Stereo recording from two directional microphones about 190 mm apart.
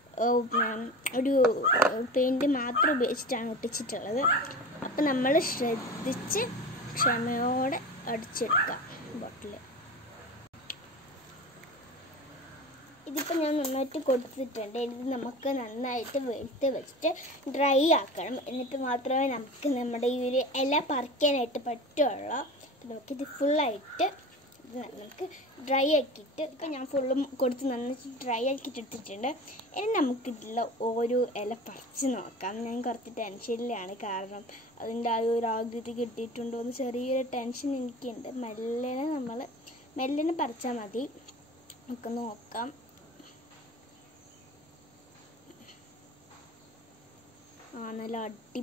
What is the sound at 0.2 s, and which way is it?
Speech, 45° left (ahead or behind).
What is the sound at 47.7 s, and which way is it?
Speech, 40° left (ahead or behind).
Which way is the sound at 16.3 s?
40° left (ahead or behind).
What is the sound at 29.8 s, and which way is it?
A child's voice, 45° left (ahead or behind).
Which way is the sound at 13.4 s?
35° left (ahead or behind).